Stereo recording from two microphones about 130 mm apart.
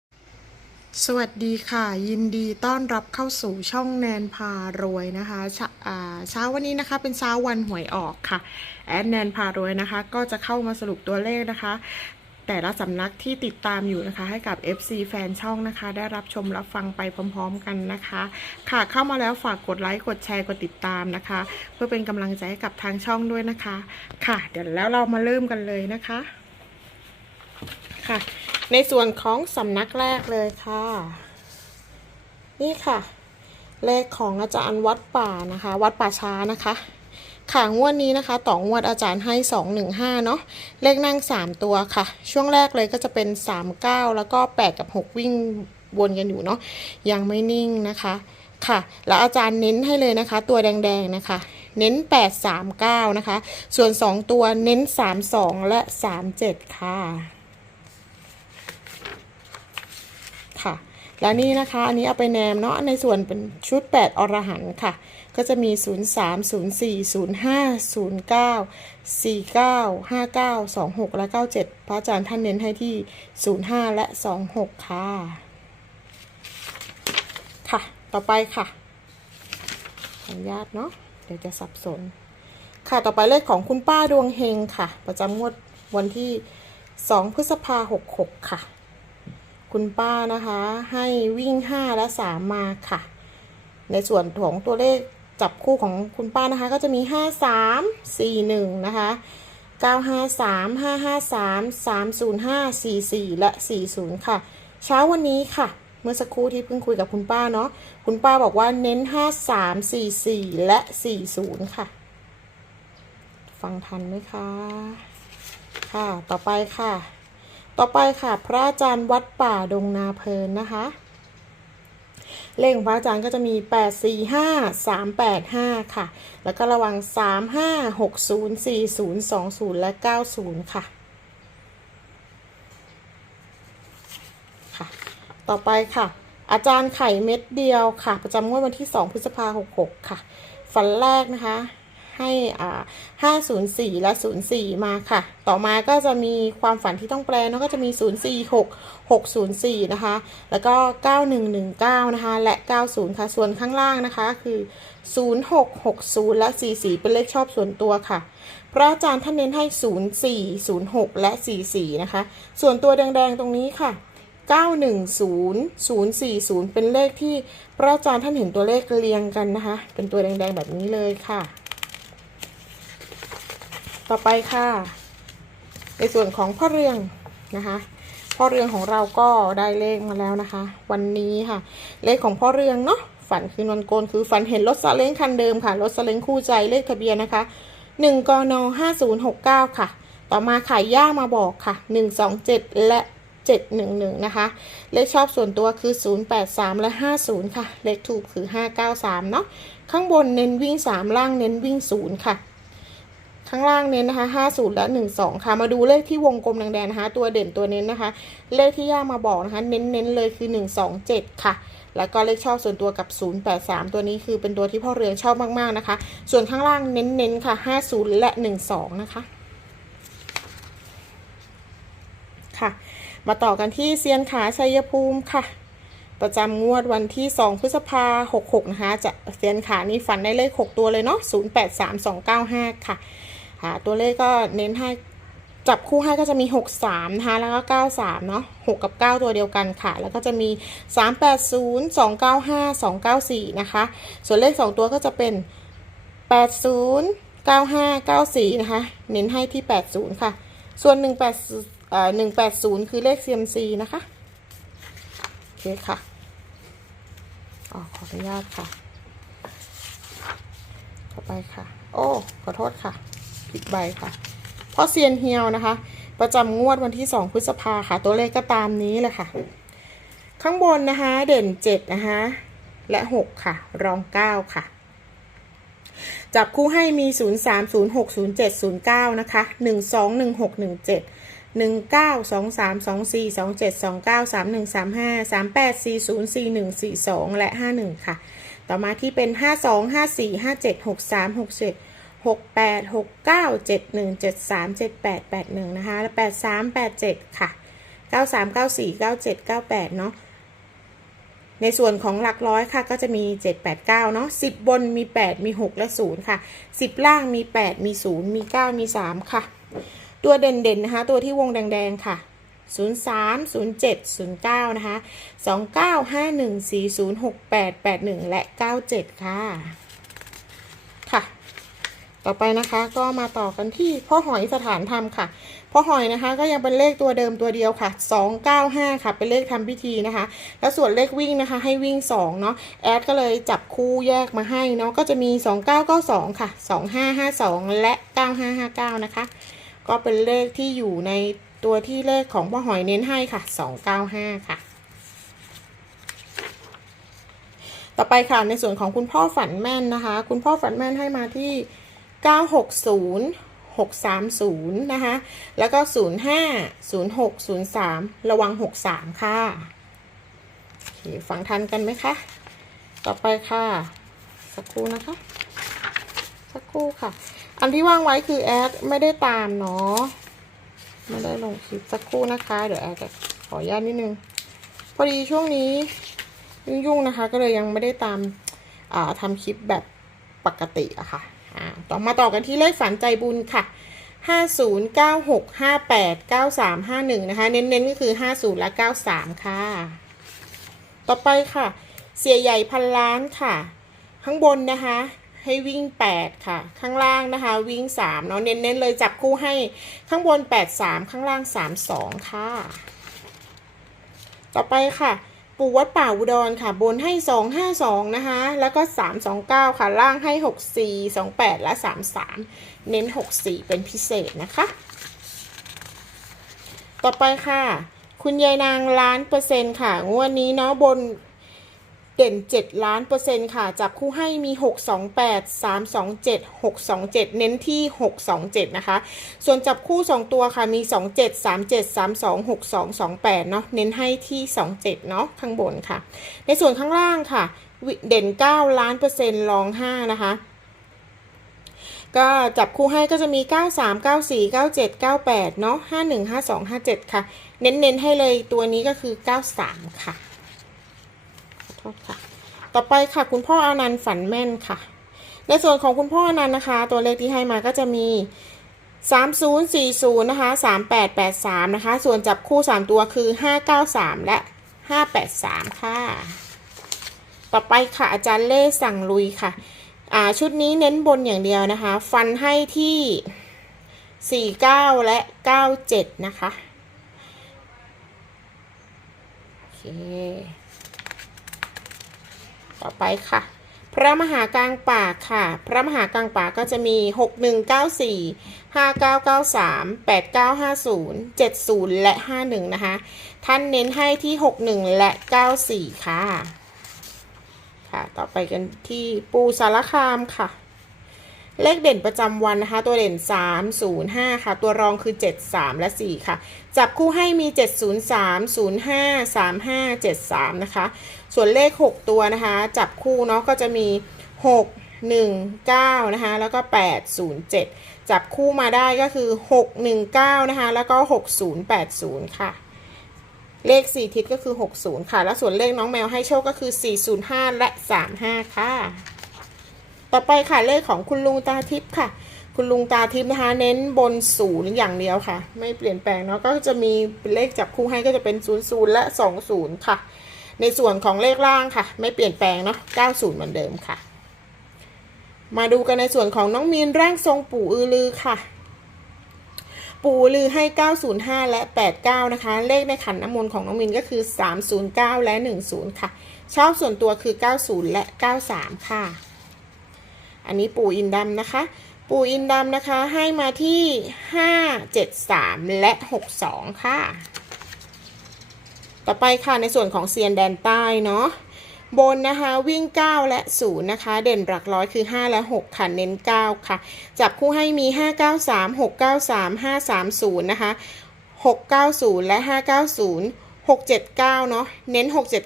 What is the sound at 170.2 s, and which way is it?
A woman's voice, 25° right (ahead or behind).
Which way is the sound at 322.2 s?
Centre (ahead or behind).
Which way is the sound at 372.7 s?
25° right (ahead or behind).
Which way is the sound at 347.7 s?
20° right (ahead or behind).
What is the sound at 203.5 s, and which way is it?
A woman's voice, 10° right (ahead or behind).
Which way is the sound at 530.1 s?
10° right (ahead or behind).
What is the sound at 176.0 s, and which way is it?
Speech, 25° right (ahead or behind).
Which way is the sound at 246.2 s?
10° right (ahead or behind).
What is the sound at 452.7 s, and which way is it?
Speech, 15° right (ahead or behind).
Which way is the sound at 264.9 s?
10° right (ahead or behind).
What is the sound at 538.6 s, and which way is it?
A woman's voice, 15° right (ahead or behind).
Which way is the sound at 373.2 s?
10° right (ahead or behind).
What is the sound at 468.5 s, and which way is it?
A woman's voice, 10° right (ahead or behind).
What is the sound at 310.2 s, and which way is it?
A woman's voice, 15° right (ahead or behind).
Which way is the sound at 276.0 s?
15° right (ahead or behind).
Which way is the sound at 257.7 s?
10° right (ahead or behind).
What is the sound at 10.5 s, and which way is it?
Speech, 15° left (ahead or behind).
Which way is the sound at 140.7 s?
10° right (ahead or behind).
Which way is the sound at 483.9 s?
10° right (ahead or behind).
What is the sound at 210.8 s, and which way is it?
A woman's voice, 10° right (ahead or behind).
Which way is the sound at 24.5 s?
10° left (ahead or behind).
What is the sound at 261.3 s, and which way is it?
A woman's voice, 15° right (ahead or behind).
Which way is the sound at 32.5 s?
15° right (ahead or behind).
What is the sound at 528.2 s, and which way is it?
Speech, 25° right (ahead or behind).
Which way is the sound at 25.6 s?
5° right (ahead or behind).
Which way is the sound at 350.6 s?
20° right (ahead or behind).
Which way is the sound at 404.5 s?
10° right (ahead or behind).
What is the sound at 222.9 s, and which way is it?
A woman's voice, 10° right (ahead or behind).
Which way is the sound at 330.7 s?
20° right (ahead or behind).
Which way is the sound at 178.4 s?
15° right (ahead or behind).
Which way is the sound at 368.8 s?
10° right (ahead or behind).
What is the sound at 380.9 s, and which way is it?
A woman's voice, 10° right (ahead or behind).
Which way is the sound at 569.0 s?
5° right (ahead or behind).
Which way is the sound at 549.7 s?
15° right (ahead or behind).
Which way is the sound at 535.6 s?
30° right (ahead or behind).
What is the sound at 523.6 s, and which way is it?
A woman's voice, 15° right (ahead or behind).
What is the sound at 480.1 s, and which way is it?
A woman's voice, 10° right (ahead or behind).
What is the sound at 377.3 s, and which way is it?
A woman's voice, 10° right (ahead or behind).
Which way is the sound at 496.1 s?
20° right (ahead or behind).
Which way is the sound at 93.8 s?
15° right (ahead or behind).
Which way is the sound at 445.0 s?
10° right (ahead or behind).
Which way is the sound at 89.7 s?
15° right (ahead or behind).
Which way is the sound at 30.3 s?
15° right (ahead or behind).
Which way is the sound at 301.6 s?
15° right (ahead or behind).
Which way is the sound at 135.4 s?
60° right (ahead or behind).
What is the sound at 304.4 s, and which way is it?
A woman's voice, 15° right (ahead or behind).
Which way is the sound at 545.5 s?
10° right (ahead or behind).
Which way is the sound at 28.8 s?
25° right (ahead or behind).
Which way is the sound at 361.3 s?
5° right (ahead or behind).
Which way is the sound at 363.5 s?
15° right (ahead or behind).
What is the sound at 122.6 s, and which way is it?
A woman's voice, 15° right (ahead or behind).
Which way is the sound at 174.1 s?
25° right (ahead or behind).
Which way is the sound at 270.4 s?
15° right (ahead or behind).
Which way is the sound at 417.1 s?
15° right (ahead or behind).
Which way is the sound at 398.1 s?
10° right (ahead or behind).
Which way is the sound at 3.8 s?
20° right (ahead or behind).